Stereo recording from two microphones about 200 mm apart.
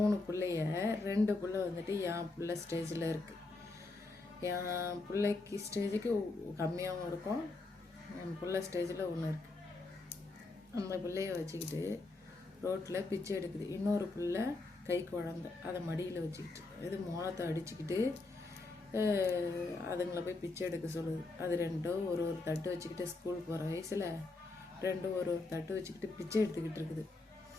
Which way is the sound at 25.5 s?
15° right (ahead or behind).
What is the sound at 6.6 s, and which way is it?
Speech, 15° right (ahead or behind).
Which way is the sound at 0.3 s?
15° right (ahead or behind).